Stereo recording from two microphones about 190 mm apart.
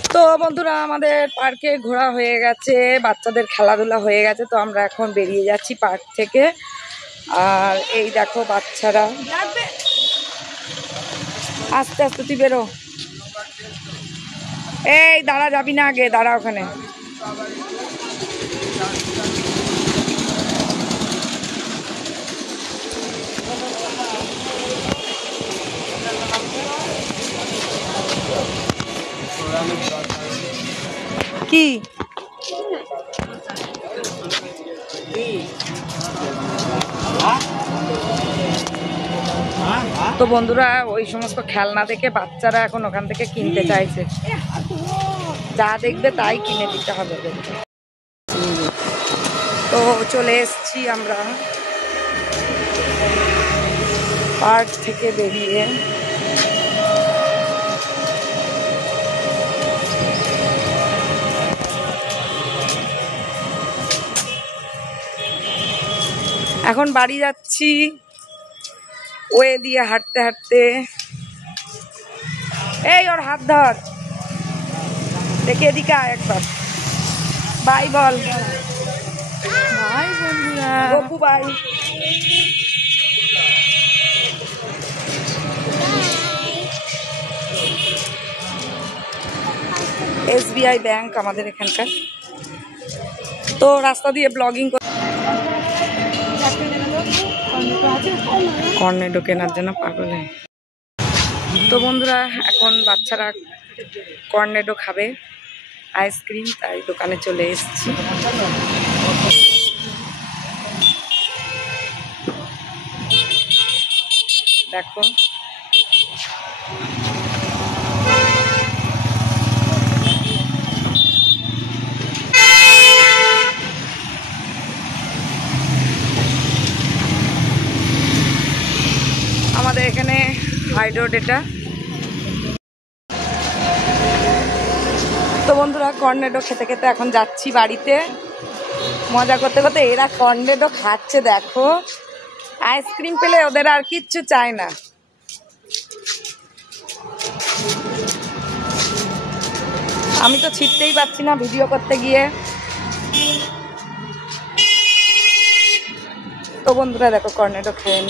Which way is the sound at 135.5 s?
Centre (ahead or behind).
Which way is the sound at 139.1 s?
5° left (ahead or behind).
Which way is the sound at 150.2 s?
Centre (ahead or behind).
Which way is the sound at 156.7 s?
Centre (ahead or behind).